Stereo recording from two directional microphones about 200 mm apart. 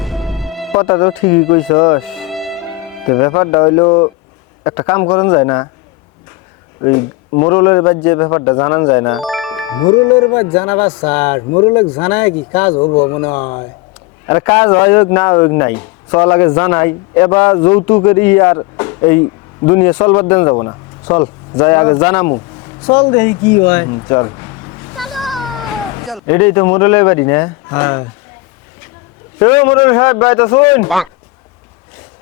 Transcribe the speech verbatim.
কথা তো ঠিকই কইছস, তো ব্যাপারটা হইলো একটা কাম করন যায় না, ওই মোরলের বাদ যে ব্যাপারটা জানান যায় না। মোরলের বাদ জানাবা স্যার, মোরলের জানায় কি কাজ হবো মনে হয়? আরে কাজ হয় হোক না হোক নাই, চল আগে জানাই। এবার যৌতুকের ই আর এই দুনিয়া চলবার দেন যাব না, চল যাই আগে জানামু। চল দেখি কি হয়। চল, এটাই তো মোরলের বাড়ি না? হ্যাঁ। মোরল সাহেব ভাই তো শুন,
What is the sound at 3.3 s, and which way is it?
A man's voice, 25° left (ahead or behind).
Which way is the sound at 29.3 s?
10° left (ahead or behind).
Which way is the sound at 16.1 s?
10° left (ahead or behind).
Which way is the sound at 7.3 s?
10° left (ahead or behind).